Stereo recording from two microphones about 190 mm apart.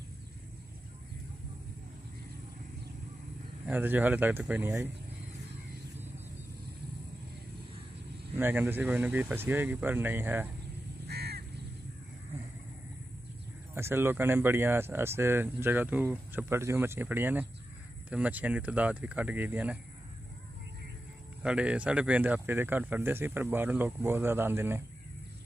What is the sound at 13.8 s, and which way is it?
Speech, 10° right (ahead or behind).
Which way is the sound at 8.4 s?
10° right (ahead or behind).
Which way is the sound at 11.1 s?
55° right (ahead or behind).